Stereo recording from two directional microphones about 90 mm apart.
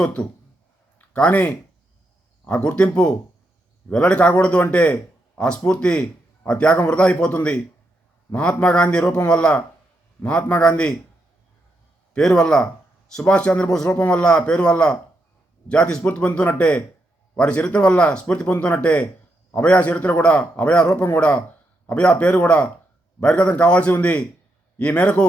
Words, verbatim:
గుర్తించవచ్చు. కానీ ఆ గుర్తింపు వెల్లడి కాకూడదు అంటే ఆ స్ఫూర్తి, ఆ త్యాగం వృధా అయిపోతుంది. మహాత్మా గాంధీ రూపం వల్ల, మహాత్మా గాంధీ పేరు వల్ల, సుభాష్ చంద్రబోస్ రూపం వల్ల, పేరు వల్ల జాతి స్ఫూర్తి పొందుతున్నట్టే, వారి చరిత్ర వల్ల స్ఫూర్తి పొందుతున్నట్టే అభయ చరిత్ర కూడా, అభయ రూపం కూడా, అభయ పేరు కూడా బహిర్గతం కావాల్సి ఉంది. ఈ మేరకు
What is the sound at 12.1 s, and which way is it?
A man's voice, 5° left (ahead or behind).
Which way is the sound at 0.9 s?
15° left (ahead or behind).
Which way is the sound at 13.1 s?
10° left (ahead or behind).